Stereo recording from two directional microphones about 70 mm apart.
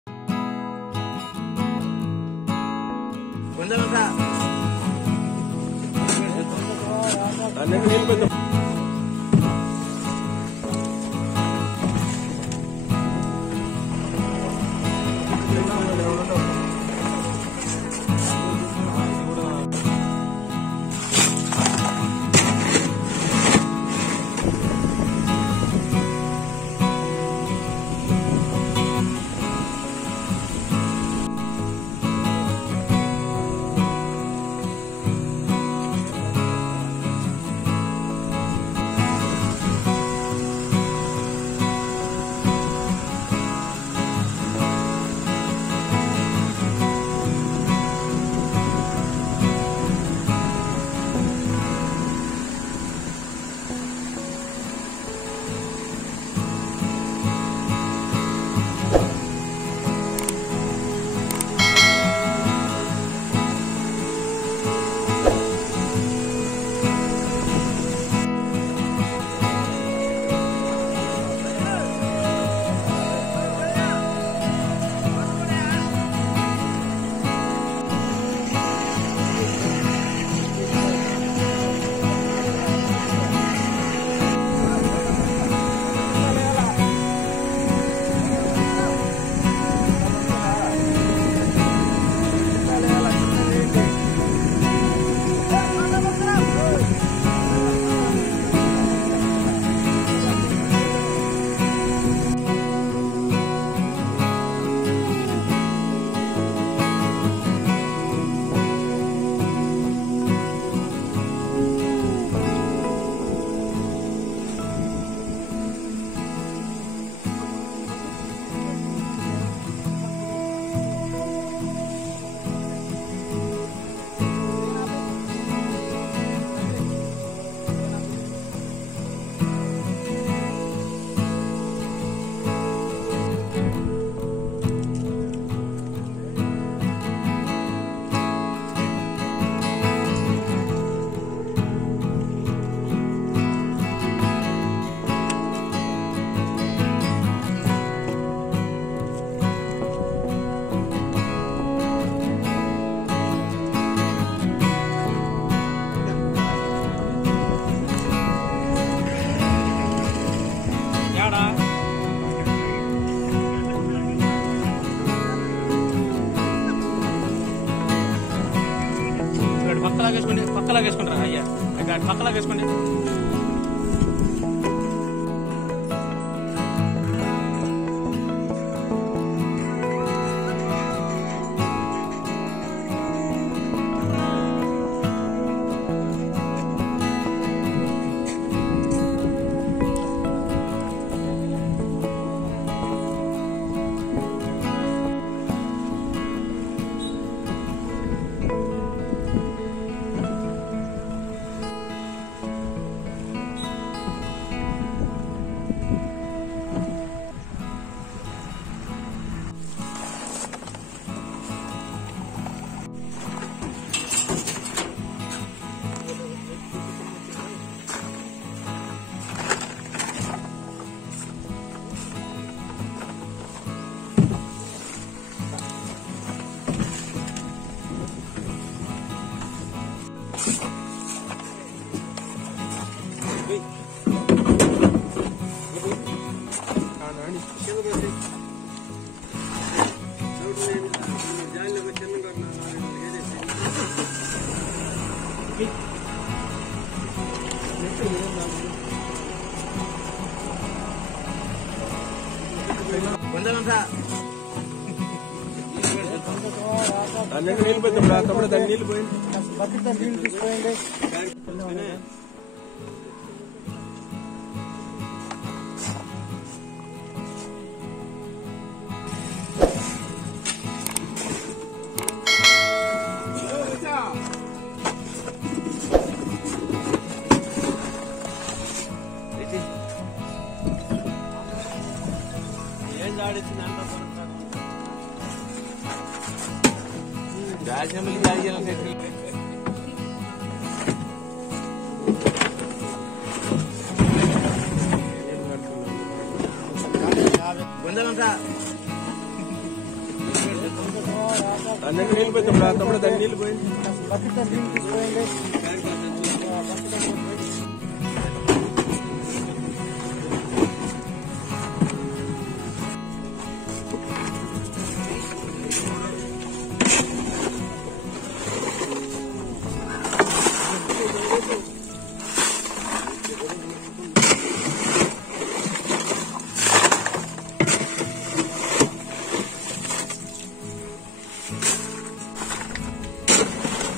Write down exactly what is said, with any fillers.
పక్కలాగేసుకుంటారా అయ్యా పక్కలాగేసుకోండి. నీళ్ళు పోయింది తమ్ముడు, దాన్ని నీళ్ళు పోయింది బకెట్ నీళ్ళు తీసుకుపోయింది. ఏం ఆడిచ్చింది అంత రాజ్యంలో రాజ్యాలు నీళ్ళు పోయింది తమ్ముడు, దాన్ని నీళ్ళు పోయింది బకెట్ నీళ్ళు తీసుకుపోయింది.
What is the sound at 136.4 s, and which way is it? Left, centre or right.
Music, left.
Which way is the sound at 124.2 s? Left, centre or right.
Left.